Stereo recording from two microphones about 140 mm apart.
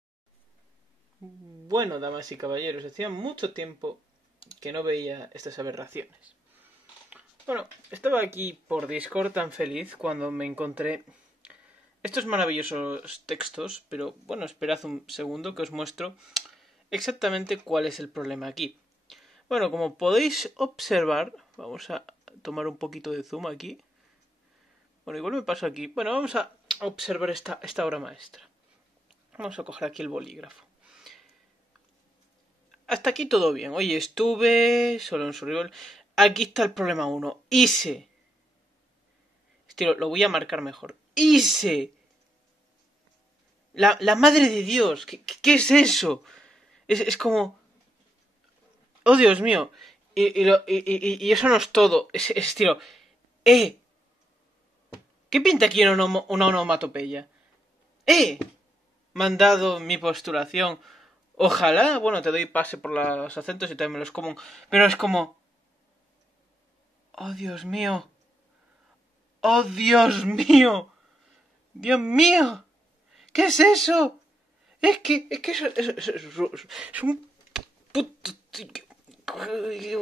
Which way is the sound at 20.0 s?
Centre (ahead or behind).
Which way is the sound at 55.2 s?
Centre (ahead or behind).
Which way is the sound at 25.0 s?
Centre (ahead or behind).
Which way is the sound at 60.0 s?
Centre (ahead or behind).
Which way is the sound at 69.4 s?
Centre (ahead or behind).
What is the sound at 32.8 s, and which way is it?
Speech, centre (ahead or behind).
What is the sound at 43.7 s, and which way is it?
Speech, centre (ahead or behind).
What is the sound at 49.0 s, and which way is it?
Speech, 10° right (ahead or behind).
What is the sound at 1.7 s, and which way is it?
Speech, 30° right (ahead or behind).